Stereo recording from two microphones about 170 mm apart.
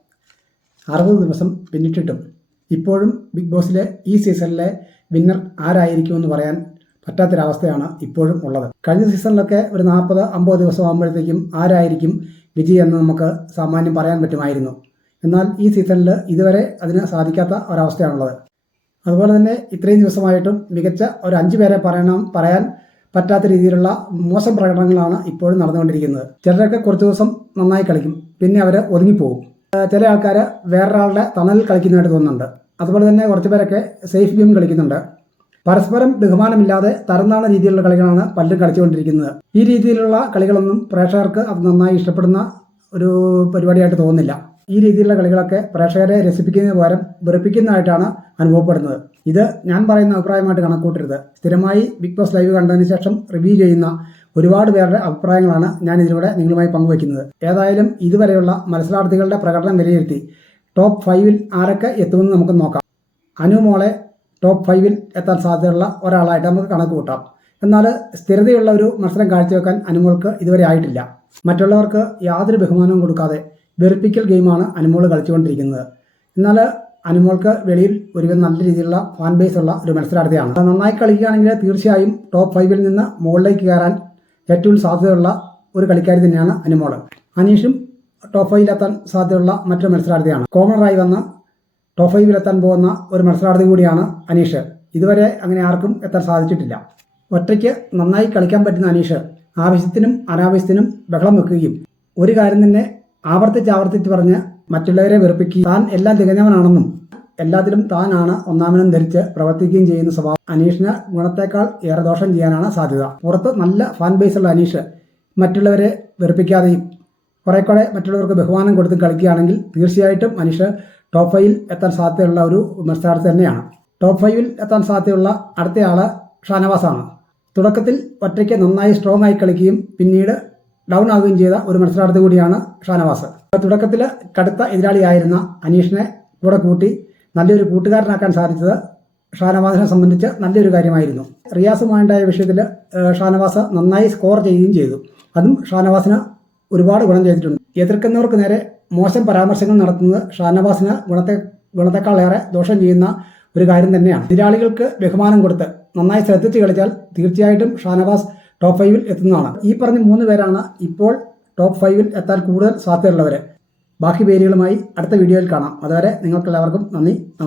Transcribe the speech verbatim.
അറുപത് ദിവസം പിന്നിട്ടിട്ടും ഇപ്പോഴും ബിഗ് ബോസിലെ ഈ സീസണിലെ വിന്നർ ആരായിരിക്കുമെന്ന് പറയാൻ പറ്റാത്തൊരവസ്ഥയാണ് ഇപ്പോഴും ഉള്ളത്. കഴിഞ്ഞ സീസണിലൊക്കെ ഒരു നാൽപ്പത് അമ്പത് ദിവസം ആകുമ്പോഴത്തേക്കും ആരായിരിക്കും വിജയി എന്ന് നമുക്ക് സാമാന്യം പറയാൻ പറ്റുമായിരുന്നു. എന്നാൽ ഈ സീസണിൽ ഇതുവരെ അതിന് സാധിക്കാത്ത ഒരവസ്ഥയാണുള്ളത്. അതുപോലെ തന്നെ ഇത്രയും ദിവസമായിട്ടും മികച്ച ഒരു അഞ്ച് പേരെ പറയണം പറയാൻ പറ്റാത്ത രീതിയിലുള്ള മോശം പ്രകടനങ്ങളാണ് ഇപ്പോഴും നടന്നുകൊണ്ടിരിക്കുന്നത്. ചിലരൊക്കെ കുറച്ച് ദിവസം നന്നായി കളിക്കും, പിന്നെ അവർ ഒതുങ്ങിപ്പോകും. ചില ആൾക്കാർ വേറൊരാളുടെ തണലിൽ കളിക്കുന്നതായിട്ട് തോന്നുന്നുണ്ട്. അതുപോലെ തന്നെ കുറച്ച് പേരൊക്കെ സേഫ് ഗെയിം കളിക്കുന്നുണ്ട്. പരസ്പരം ബഹുമാനമില്ലാതെ തരംതാണ രീതിയിലുള്ള കളികളാണ് പലരും കളിച്ചുകൊണ്ടിരിക്കുന്നത്. ഈ രീതിയിലുള്ള കളികളൊന്നും പ്രേക്ഷകർക്ക് അത് നന്നായി ഇഷ്ടപ്പെടുന്ന ഒരു പരിപാടിയായിട്ട് തോന്നുന്നില്ല. ഈ രീതിയിലുള്ള കളികളൊക്കെ പ്രേക്ഷകരെ രസിപ്പിക്കുന്നതിന് പകരം വെറുപ്പിക്കുന്നതായിട്ടാണ് അനുഭവപ്പെടുന്നത്. ഇത് ഞാൻ പറയുന്ന അഭിപ്രായമായിട്ട് കണക്കൂട്ടരുത്. സ്ഥിരമായി ബിഗ് ബോസ് ലൈവ് കണ്ടതിന് ശേഷം റിവ്യൂ ചെയ്യുന്ന ഒരുപാട് പേരുടെ അഭിപ്രായങ്ങളാണ് ഞാൻ ഇതിലൂടെ നിങ്ങളുമായി പങ്കുവയ്ക്കുന്നത്. ഏതായാലും ഇതുവരെയുള്ള മത്സരാർത്ഥികളുടെ പ്രകടനം വിലയിരുത്തി ടോപ്പ് ഫൈവിൽ ആരൊക്കെ എത്തുമെന്ന് നമുക്ക് നോക്കാം. അനു മോളെ ടോപ്പ് ഫൈവിൽ എത്താൻ സാധ്യതയുള്ള ഒരാളായിട്ട് നമുക്ക് കണക്ക് കൂട്ടാം. എന്നാൽ സ്ഥിരതയുള്ള ഒരു മത്സരം കാഴ്ചവെക്കാൻ അനുമോൾക്ക് ഇതുവരെ ആയിട്ടില്ല. മറ്റുള്ളവർക്ക് യാതൊരു ബഹുമാനവും കൊടുക്കാതെ വെറുപ്പിക്കൽ ഗെയിമാണ് അനുമോൾ കളിച്ചുകൊണ്ടിരിക്കുന്നത്. എന്നാൽ അനുമോൾക്ക് വെളിയിൽ ഒരുവിധം നല്ല രീതിയിലുള്ള ഫാൻ ബേസ് ഉള്ള ഒരു മത്സരാർത്ഥിയാണ്. നന്നായി കളിക്കുകയാണെങ്കിൽ തീർച്ചയായും ടോപ്പ് ഫൈവിൽ നിന്ന് മുകളിലേക്ക് കയറാൻ ഏറ്റവും സാധ്യതയുള്ള ഒരു കളിക്കാരി തന്നെയാണ് അനുമോൾ. അനീഷും ടോപ്പ് ഫൈവിലെത്താൻ സാധ്യതയുള്ള മറ്റൊരു മത്സരാർത്ഥിയാണ്. കോമണറായി വന്ന് ടോപ്പ് ഫൈവിലെത്താൻ പോകുന്ന ഒരു മത്സരാർത്ഥി കൂടിയാണ് അനീഷ്. ഇതുവരെ അങ്ങനെ ആർക്കും എത്താൻ സാധിച്ചിട്ടില്ല. ഒറ്റയ്ക്ക് നന്നായി കളിക്കാൻ പറ്റുന്ന അനീഷ് ആവശ്യത്തിനും അനാവശ്യത്തിനും ബഹളം വെക്കുകയും ഒരു കാര്യം തന്നെ ആവർത്തിച്ച് ആവർത്തിച്ച് പറഞ്ഞ് മറ്റുള്ളവരെ വെറുപ്പിക്കുകയും താൻ എല്ലാം തികഞ്ഞവനാണെന്നും എല്ലാത്തിലും താനാണ് ഒന്നാമനും ധരിച്ച് പ്രവർത്തിക്കുകയും ചെയ്യുന്ന സ്വഭാവം അനീഷിന് ഗുണത്തേക്കാൾ ഏറെ ദോഷം ചെയ്യാനാണ് സാധ്യത. പുറത്ത് നല്ല ഫാൻ ബേസുള്ള അനീഷ് മറ്റുള്ളവരെ വെറുപ്പിക്കാതെയും കുറെ കൂടെ മറ്റുള്ളവർക്ക് ബഹുമാനം കൊടുത്ത് കളിക്കുകയാണെങ്കിൽ തീർച്ചയായിട്ടും അനീഷ് ടോപ്പ് ഫൈവിൽ എത്താൻ സാധ്യതയുള്ള ഒരു മത്സരാർത്ഥി തന്നെയാണ്. ടോപ്പ് ഫൈവിൽ എത്താൻ സാധ്യതയുള്ള അടുത്തയാള് ഷാനവാസാണ്. തുടക്കത്തിൽ ഒറ്റയ്ക്ക് നന്നായി സ്ട്രോങ് ആയി കളിക്കുകയും പിന്നീട് ഡൗൺ ആവുകയും ചെയ്ത ഒരു മത്സരാർത്ഥി കൂടിയാണ് ഷാനവാസ്. തുടക്കത്തിൽ കടുത്ത എതിരാളിയായിരുന്ന അനീഷിനെ കൂടെ കൂട്ടി നല്ലൊരു കൂട്ടുകാരനാക്കാൻ സാധിച്ചത് ഷാനവാസിനെ സംബന്ധിച്ച് നല്ലൊരു കാര്യമായിരുന്നു. റിയാസുമായുണ്ടായ വിഷയത്തിൽ ഷാനവാസ് നന്നായി സ്കോർ ചെയ്യുകയും ചെയ്തു. അതും ഷാനവാസിന് ഒരുപാട് ഗുണം ചെയ്തിട്ടുണ്ട്. എതിർക്കുന്നവർക്ക് നേരെ മോശം പരാമർശങ്ങൾ നടത്തുന്നത് ഷാനവാസിന് ഗുണത്തെ ഗുണത്തെക്കാളേറെ ദോഷം ചെയ്യുന്ന ഒരു കാര്യം തന്നെയാണ്. എതിരാളികൾക്ക് ബഹുമാനം കൊടുത്ത് നന്നായി ശ്രദ്ധിച്ച് കളിച്ചാൽ തീർച്ചയായിട്ടും ഷാനവാസ് ടോപ്പ് ഫൈവിൽ എത്തുന്നതാണ്. ഈ പറഞ്ഞ മൂന്ന് പേരാണ് ഇപ്പോൾ ടോപ്പ് ഫൈവിൽ എത്താൻ കൂടുതൽ സാധ്യതയുള്ളവർ. ബാക്കി പേരുകളുമായി അടുത്ത വീഡിയോയിൽ കാണാം. അതുവരെ നിങ്ങൾക്കെല്ലാവർക്കും നന്ദി.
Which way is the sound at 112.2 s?
15° right (ahead or behind).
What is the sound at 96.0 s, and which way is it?
Speech, 10° right (ahead or behind).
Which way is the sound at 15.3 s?
35° right (ahead or behind).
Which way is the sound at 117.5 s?
10° right (ahead or behind).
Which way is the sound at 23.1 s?
10° right (ahead or behind).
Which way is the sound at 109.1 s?
15° right (ahead or behind).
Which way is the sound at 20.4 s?
35° right (ahead or behind).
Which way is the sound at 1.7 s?
5° right (ahead or behind).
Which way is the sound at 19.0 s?
10° right (ahead or behind).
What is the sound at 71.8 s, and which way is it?
A man's voice, 35° right (ahead or behind).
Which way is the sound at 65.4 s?
10° right (ahead or behind).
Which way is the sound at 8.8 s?
15° right (ahead or behind).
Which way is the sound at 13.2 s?
35° right (ahead or behind).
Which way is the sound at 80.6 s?
10° right (ahead or behind).